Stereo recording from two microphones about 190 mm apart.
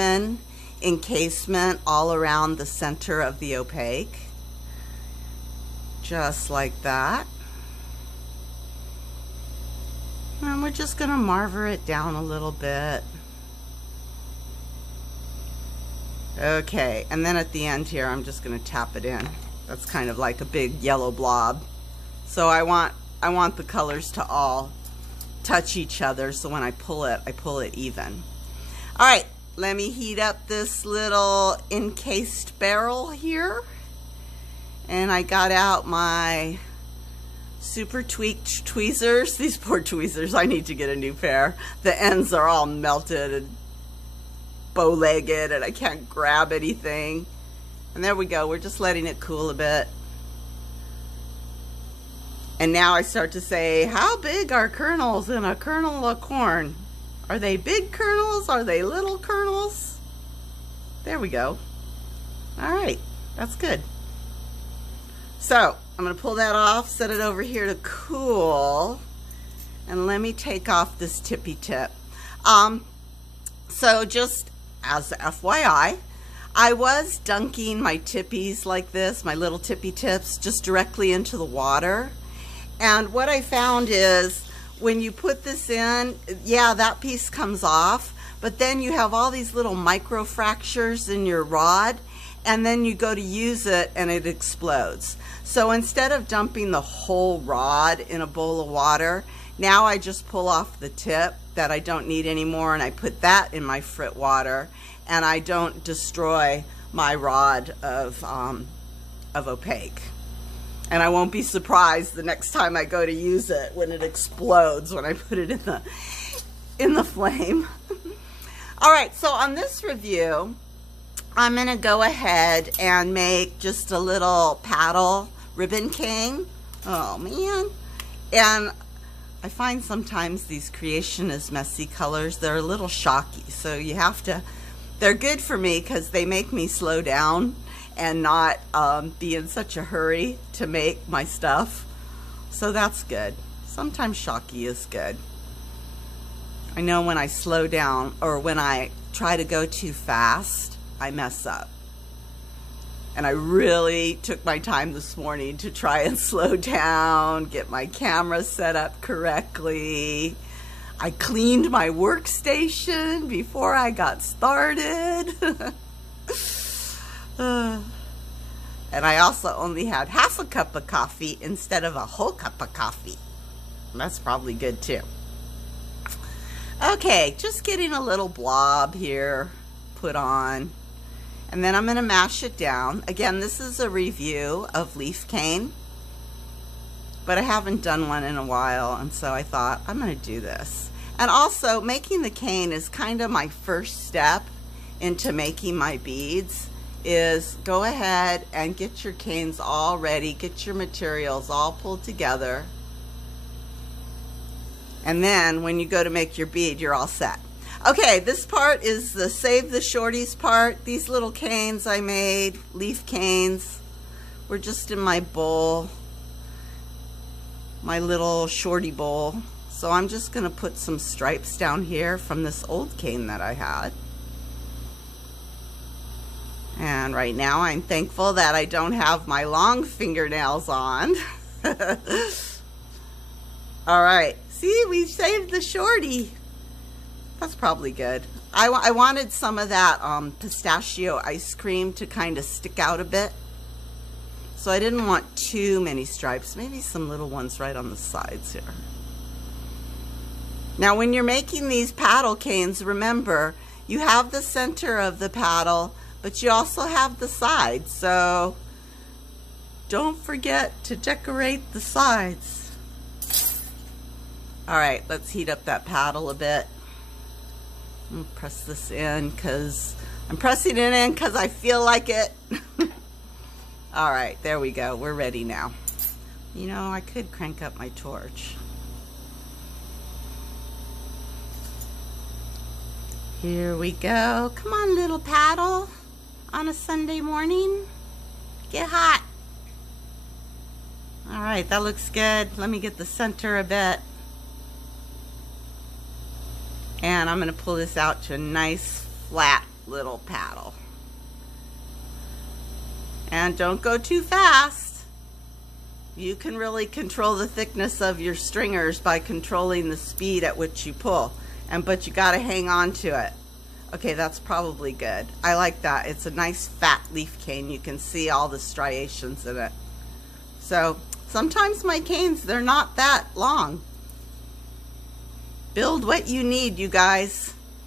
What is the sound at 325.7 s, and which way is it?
Speech, centre (ahead or behind).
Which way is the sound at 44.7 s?
Centre (ahead or behind).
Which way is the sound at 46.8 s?
Centre (ahead or behind).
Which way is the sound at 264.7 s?
Centre (ahead or behind).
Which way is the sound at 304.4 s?
Centre (ahead or behind).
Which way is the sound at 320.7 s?
Centre (ahead or behind).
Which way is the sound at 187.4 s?
5° left (ahead or behind).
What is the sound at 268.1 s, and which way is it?
A woman's voice, centre (ahead or behind).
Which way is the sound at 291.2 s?
Centre (ahead or behind).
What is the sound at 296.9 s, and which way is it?
Speech, centre (ahead or behind).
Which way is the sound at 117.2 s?
10° right (ahead or behind).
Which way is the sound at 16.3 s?
Centre (ahead or behind).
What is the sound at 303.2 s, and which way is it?
Speech, centre (ahead or behind).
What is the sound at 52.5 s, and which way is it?
A woman's voice, centre (ahead or behind).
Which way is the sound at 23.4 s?
Centre (ahead or behind).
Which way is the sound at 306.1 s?
Centre (ahead or behind).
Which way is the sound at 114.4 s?
5° left (ahead or behind).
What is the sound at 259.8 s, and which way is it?
A woman's voice, 5° left (ahead or behind).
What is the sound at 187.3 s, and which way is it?
Speech, 5° left (ahead or behind).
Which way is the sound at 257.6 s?
5° left (ahead or behind).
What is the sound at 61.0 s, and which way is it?
A woman's voice, centre (ahead or behind).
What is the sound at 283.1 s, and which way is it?
Speech, centre (ahead or behind).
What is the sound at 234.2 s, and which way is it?
A woman's voice, centre (ahead or behind).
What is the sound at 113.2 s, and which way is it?
Speech, 20° left (ahead or behind).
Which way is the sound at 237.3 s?
Centre (ahead or behind).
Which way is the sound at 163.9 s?
5° left (ahead or behind).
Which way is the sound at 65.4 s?
Centre (ahead or behind).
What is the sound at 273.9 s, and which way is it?
A woman's voice, 5° left (ahead or behind).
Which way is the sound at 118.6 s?
Centre (ahead or behind).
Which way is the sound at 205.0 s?
Centre (ahead or behind).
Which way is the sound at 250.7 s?
5° left (ahead or behind).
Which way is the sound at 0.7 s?
Centre (ahead or behind).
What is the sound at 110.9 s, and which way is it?
Speech, 5° right (ahead or behind).